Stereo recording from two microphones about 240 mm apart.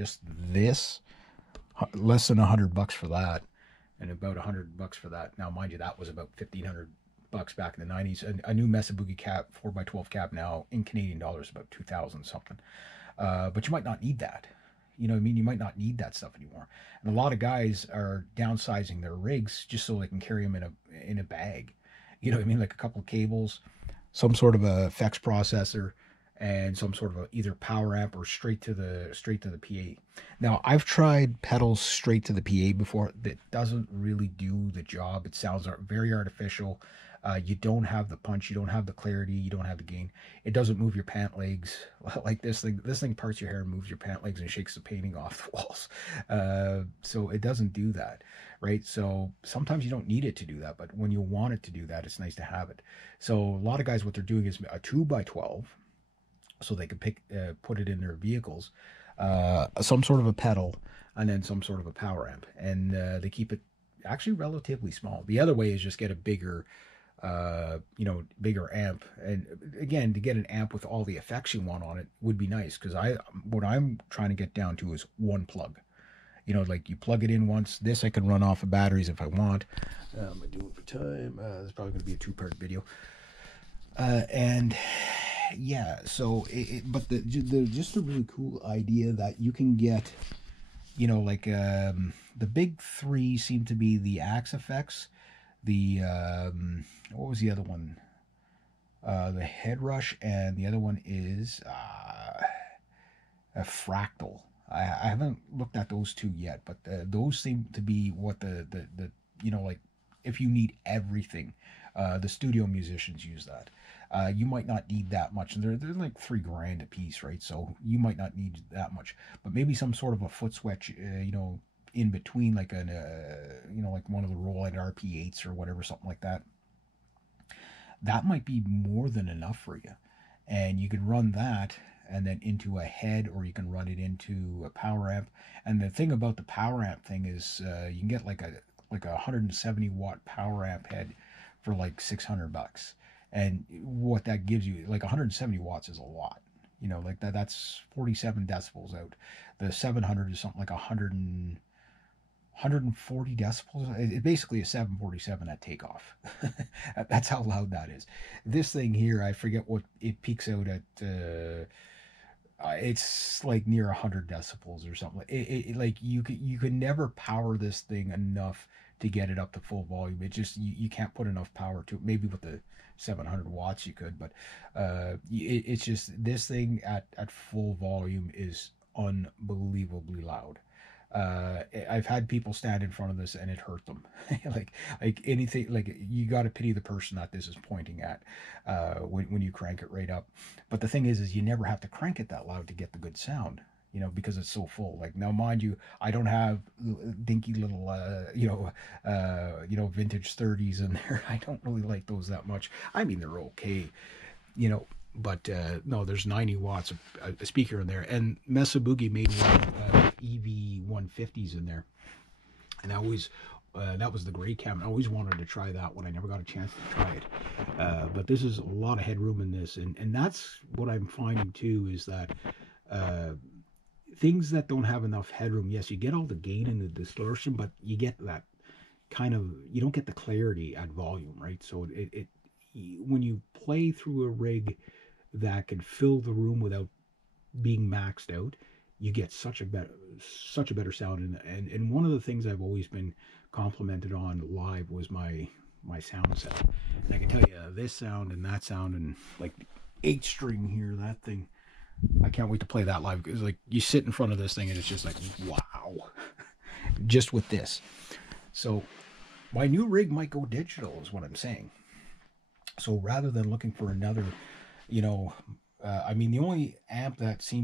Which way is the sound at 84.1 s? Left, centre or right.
Right.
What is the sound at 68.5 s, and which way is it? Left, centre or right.
Speech, centre.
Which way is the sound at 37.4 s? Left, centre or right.
Centre.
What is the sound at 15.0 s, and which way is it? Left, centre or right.
Speech, centre.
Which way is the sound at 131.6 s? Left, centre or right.
Centre.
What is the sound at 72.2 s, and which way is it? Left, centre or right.
Speech, centre.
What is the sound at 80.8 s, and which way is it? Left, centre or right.
Speech, centre.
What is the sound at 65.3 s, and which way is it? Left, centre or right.
Speech, centre.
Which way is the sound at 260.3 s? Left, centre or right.
Centre.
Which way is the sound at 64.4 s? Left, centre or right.
Centre.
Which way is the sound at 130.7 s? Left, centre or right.
Centre.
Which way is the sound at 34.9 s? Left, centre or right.
Centre.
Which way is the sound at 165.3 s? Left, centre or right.
Centre.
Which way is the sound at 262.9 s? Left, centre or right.
Centre.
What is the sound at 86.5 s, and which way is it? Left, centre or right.
Speech, centre.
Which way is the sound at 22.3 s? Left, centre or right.
Centre.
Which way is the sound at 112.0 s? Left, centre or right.
Centre.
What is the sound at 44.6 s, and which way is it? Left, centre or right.
Speech, centre.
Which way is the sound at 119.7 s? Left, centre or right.
Centre.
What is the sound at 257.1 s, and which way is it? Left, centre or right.
Speech, centre.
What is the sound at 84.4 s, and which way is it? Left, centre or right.
Speech, centre.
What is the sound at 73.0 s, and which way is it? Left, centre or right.
Speech, centre.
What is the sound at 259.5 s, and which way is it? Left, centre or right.
Speech, centre.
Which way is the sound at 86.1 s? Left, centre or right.
Right.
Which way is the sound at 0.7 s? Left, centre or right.
Centre.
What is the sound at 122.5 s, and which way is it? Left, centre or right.
Speech, centre.